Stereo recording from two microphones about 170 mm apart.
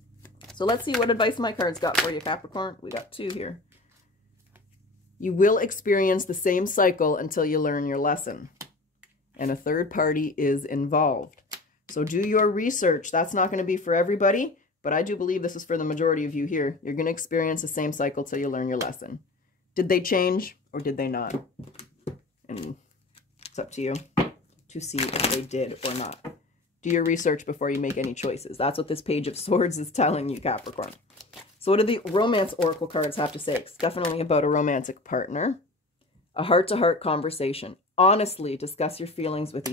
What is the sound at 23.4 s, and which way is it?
Speech, 40° left (ahead or behind).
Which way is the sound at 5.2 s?
50° left (ahead or behind).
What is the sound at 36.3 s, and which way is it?
Speech, 35° left (ahead or behind).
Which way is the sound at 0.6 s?
30° left (ahead or behind).